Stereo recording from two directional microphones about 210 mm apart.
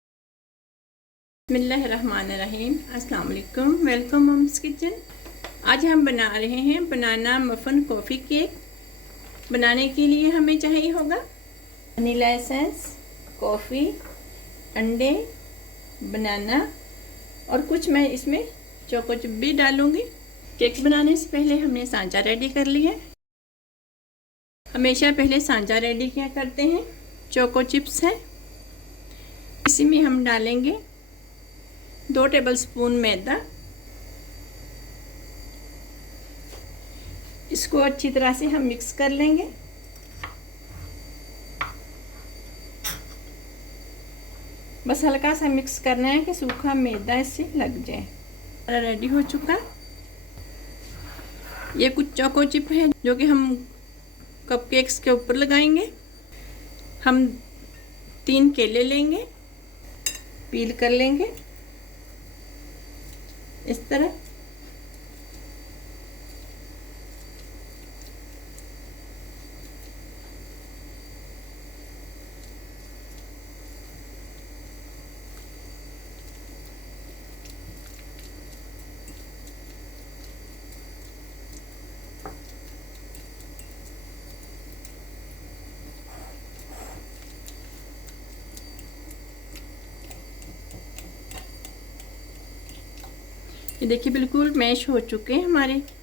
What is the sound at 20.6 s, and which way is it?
A woman's voice, 35° left (ahead or behind).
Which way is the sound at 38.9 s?
40° left (ahead or behind).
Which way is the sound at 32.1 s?
45° left (ahead or behind).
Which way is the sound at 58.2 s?
55° left (ahead or behind).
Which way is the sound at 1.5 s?
50° left (ahead or behind).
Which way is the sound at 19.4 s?
55° left (ahead or behind).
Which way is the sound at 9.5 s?
55° left (ahead or behind).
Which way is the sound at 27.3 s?
45° left (ahead or behind).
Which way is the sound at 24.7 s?
50° left (ahead or behind).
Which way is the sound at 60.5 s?
50° left (ahead or behind).